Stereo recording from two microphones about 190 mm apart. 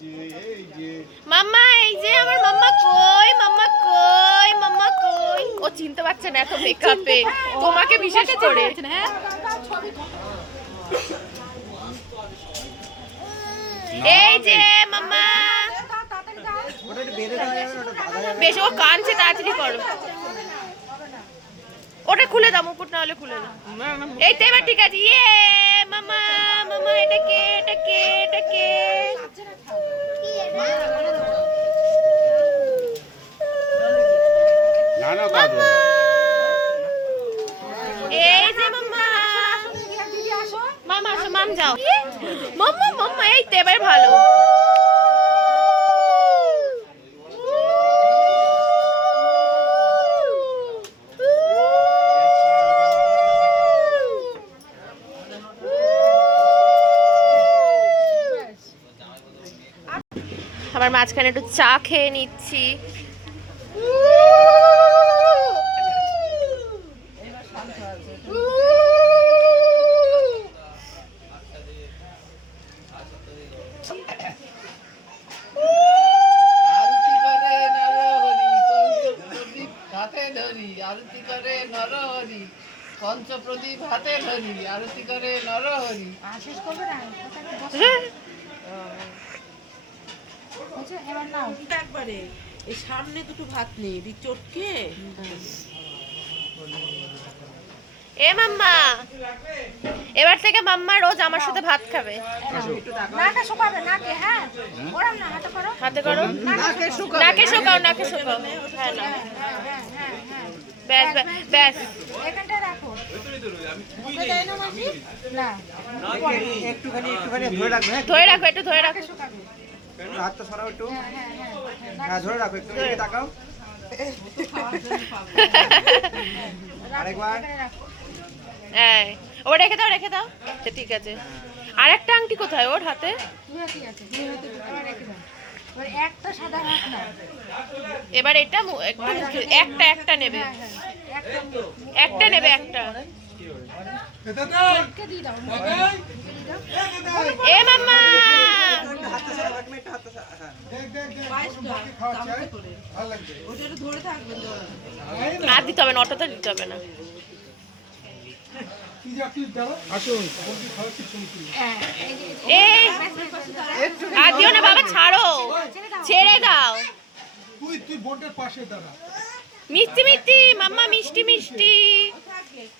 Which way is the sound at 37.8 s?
5° left (ahead or behind).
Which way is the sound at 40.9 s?
Centre (ahead or behind).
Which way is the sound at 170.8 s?
60° left (ahead or behind).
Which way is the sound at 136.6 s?
50° left (ahead or behind).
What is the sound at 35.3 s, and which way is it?
Children playing, 5° left (ahead or behind).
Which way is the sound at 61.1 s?
10° right (ahead or behind).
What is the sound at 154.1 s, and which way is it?
Speech, 20° left (ahead or behind).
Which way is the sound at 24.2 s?
45° left (ahead or behind).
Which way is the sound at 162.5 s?
15° left (ahead or behind).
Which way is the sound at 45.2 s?
5° left (ahead or behind).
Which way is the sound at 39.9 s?
20° left (ahead or behind).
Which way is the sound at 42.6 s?
5° left (ahead or behind).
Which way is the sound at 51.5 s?
5° left (ahead or behind).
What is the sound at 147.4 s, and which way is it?
Speech, 10° left (ahead or behind).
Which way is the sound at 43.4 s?
10° left (ahead or behind).